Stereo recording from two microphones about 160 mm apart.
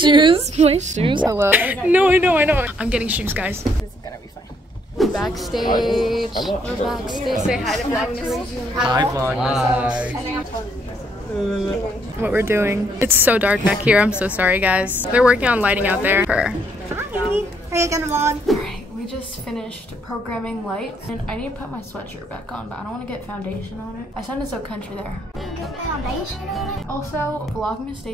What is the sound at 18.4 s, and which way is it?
A woman's voice, centre (ahead or behind).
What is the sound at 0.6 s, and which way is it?
A woman's voice, 45° right (ahead or behind).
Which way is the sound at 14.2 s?
10° right (ahead or behind).